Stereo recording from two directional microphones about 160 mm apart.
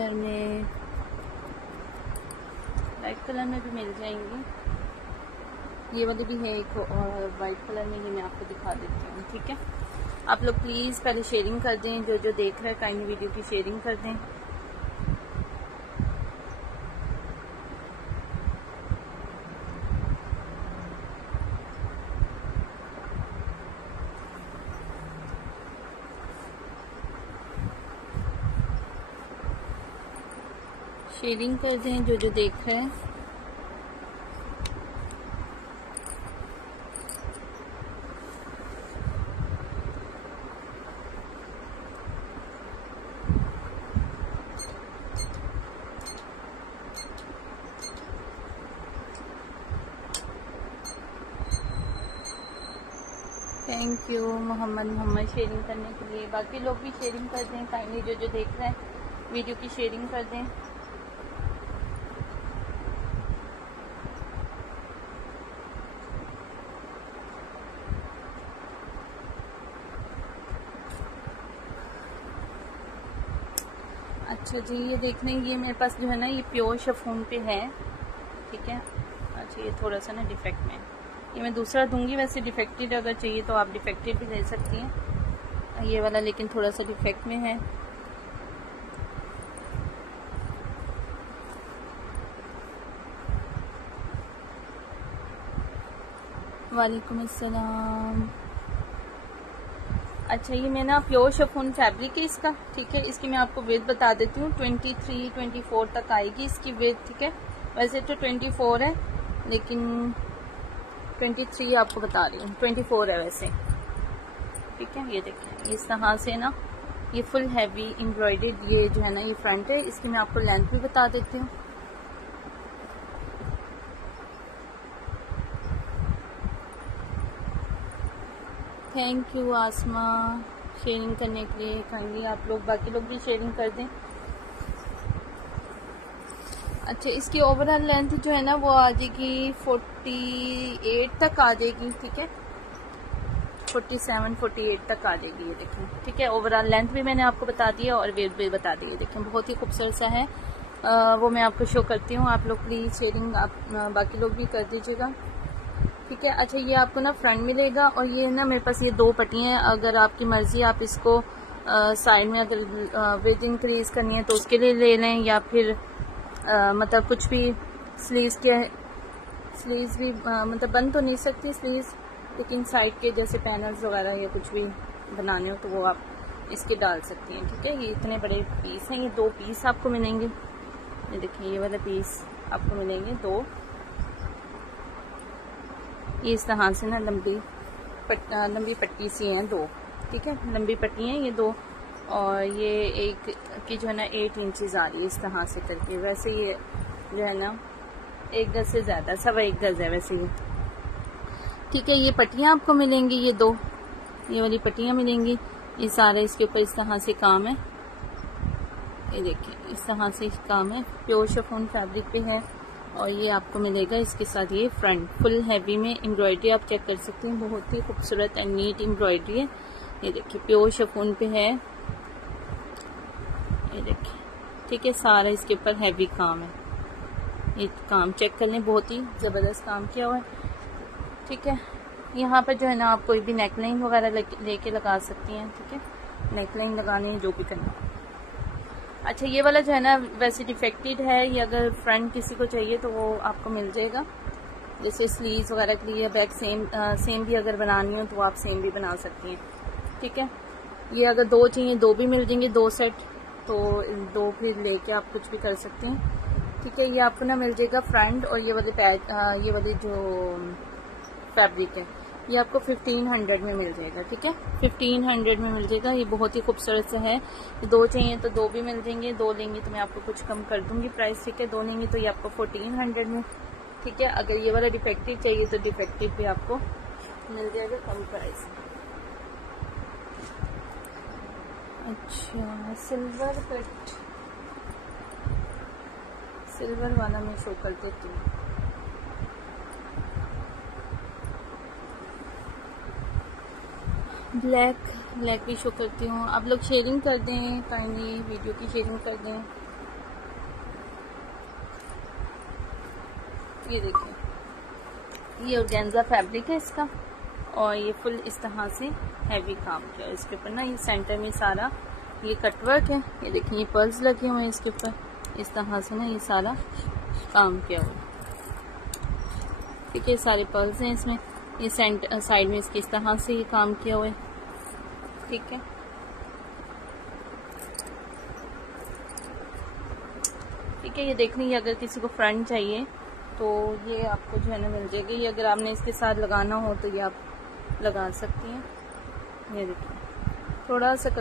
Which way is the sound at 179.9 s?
10° right (ahead or behind).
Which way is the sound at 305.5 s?
Centre (ahead or behind).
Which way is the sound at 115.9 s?
10° right (ahead or behind).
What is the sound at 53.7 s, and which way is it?
Speech, 20° left (ahead or behind).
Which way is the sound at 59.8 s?
30° right (ahead or behind).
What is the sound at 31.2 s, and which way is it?
Speech, 30° left (ahead or behind).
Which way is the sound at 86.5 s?
25° left (ahead or behind).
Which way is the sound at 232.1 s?
Centre (ahead or behind).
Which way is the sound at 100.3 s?
10° left (ahead or behind).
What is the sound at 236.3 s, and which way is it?
A woman's voice, 15° left (ahead or behind).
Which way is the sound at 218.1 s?
25° left (ahead or behind).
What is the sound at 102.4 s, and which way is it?
Speech, 20° left (ahead or behind).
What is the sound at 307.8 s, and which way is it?
A woman's voice, 10° left (ahead or behind).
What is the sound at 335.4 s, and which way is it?
Speech, 15° left (ahead or behind).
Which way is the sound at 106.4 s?
25° right (ahead or behind).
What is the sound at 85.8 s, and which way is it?
Speech, 10° right (ahead or behind).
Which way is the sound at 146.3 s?
15° right (ahead or behind).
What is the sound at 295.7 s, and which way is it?
Speech, 30° left (ahead or behind).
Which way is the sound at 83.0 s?
15° left (ahead or behind).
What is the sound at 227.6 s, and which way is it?
Speech, 35° left (ahead or behind).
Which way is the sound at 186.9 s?
15° left (ahead or behind).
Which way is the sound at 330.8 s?
10° right (ahead or behind).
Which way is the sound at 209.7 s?
30° left (ahead or behind).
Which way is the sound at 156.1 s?
25° left (ahead or behind).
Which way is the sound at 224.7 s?
35° left (ahead or behind).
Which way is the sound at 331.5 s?
5° right (ahead or behind).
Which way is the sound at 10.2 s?
15° left (ahead or behind).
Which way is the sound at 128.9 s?
30° left (ahead or behind).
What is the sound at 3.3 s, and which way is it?
Speech, centre (ahead or behind).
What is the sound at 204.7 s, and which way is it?
Speech, 30° left (ahead or behind).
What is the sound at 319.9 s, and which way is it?
Speech, 30° left (ahead or behind).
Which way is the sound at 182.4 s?
15° left (ahead or behind).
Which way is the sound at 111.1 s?
20° left (ahead or behind).